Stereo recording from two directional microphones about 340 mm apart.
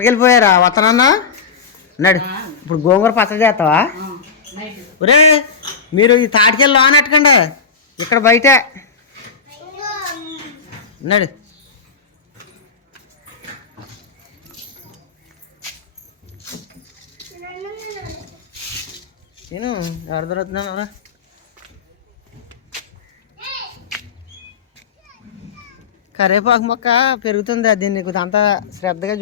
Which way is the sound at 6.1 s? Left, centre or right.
Centre.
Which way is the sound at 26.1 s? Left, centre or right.
Centre.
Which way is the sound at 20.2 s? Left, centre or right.
Left.